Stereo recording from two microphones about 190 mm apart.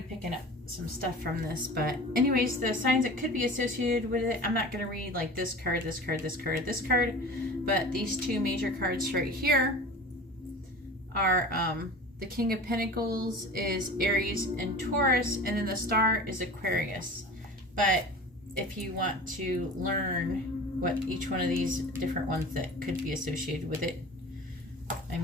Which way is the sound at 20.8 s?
45° right (ahead or behind).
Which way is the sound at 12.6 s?
50° right (ahead or behind).